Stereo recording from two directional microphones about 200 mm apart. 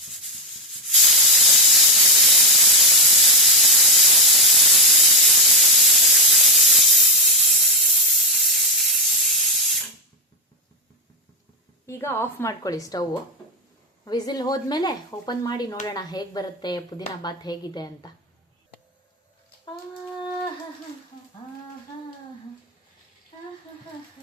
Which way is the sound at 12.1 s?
15° left (ahead or behind).